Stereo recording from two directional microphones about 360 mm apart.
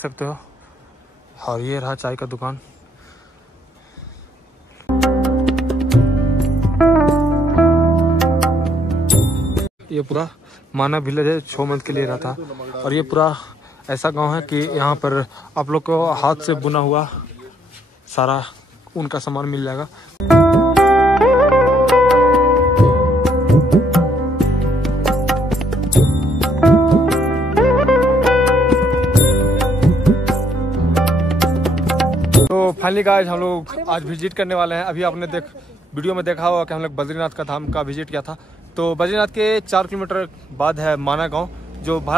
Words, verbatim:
सकते हो। और ये रहा चाय का दुकान। ये पूरा माना विलेज है, छः मंथ के लिए रहा था। और ये पूरा ऐसा गांव है कि यहाँ पर आप लोग को हाथ से बुना हुआ सारा उनका सामान मिल जाएगा। तो फाइनली गाइस हम लोग आज विजिट करने वाले हैं। अभी आपने देख वीडियो में देखा होगा कि हम लोग बद्रीनाथ का धाम का विजिट किया था। तो बद्रीनाथ के चार किलोमीटर बाद है माना गाँव, जो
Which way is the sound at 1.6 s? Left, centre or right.
Centre.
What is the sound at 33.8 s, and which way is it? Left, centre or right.
Speech, centre.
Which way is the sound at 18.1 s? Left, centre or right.
Centre.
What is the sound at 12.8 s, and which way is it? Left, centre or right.
A man's voice, centre.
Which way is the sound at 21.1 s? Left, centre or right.
Centre.